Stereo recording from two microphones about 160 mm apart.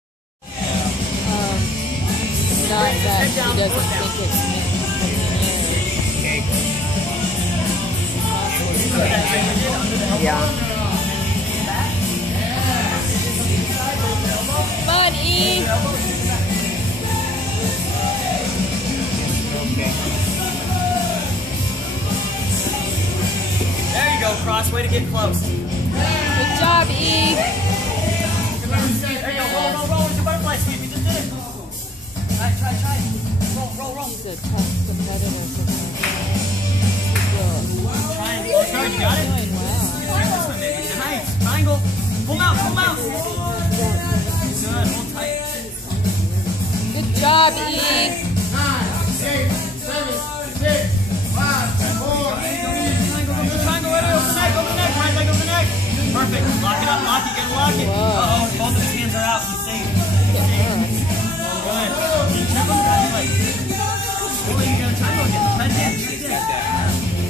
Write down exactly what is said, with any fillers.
Um, not that he doesn't think it's yeah. Buddy! There you go, Cross. Way to get close. Good job, E. There you go. Roll, roll, roll. It's your butterfly sweep. You just did it. Try, try, try. Roll, roll, roll. He's a tough competitor. Try and work hard. You got it? Nice. Triangle. Pull out, pull out. Good. Hold tight. Good job, E. Nine, eight, seven, six, five, four, triangle, right over the neck, over the neck, right leg over the neck. Perfect. Lock it up, lock it, get a lock it. Uh-oh, both of his hands are out. He's safe. He's safe. Good. Keep him right leg. Go ahead, you got a triangle again. Right hand, right hand.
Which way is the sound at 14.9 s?
35° left (ahead or behind).